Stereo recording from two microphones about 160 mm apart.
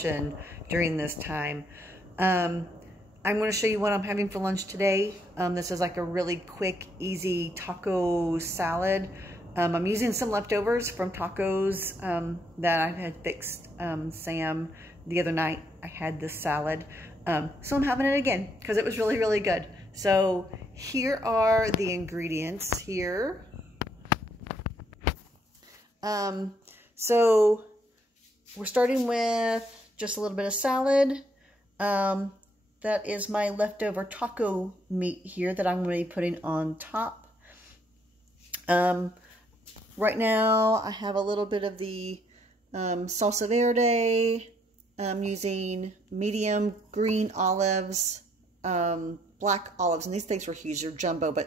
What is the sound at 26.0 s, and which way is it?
Speech, 20° right (ahead or behind).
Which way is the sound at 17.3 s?
15° right (ahead or behind).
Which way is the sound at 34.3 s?
10° right (ahead or behind).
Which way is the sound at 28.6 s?
10° right (ahead or behind).